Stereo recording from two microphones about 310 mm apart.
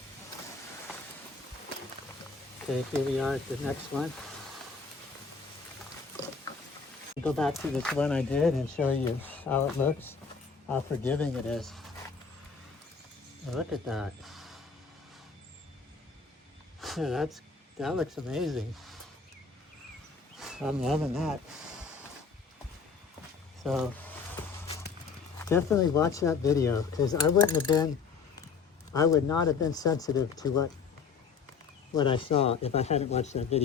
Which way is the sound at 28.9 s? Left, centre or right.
Centre.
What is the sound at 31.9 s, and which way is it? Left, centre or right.
Speech, centre.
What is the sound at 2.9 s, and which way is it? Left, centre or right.
Speech, centre.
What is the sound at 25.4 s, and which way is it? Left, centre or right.
Speech, centre.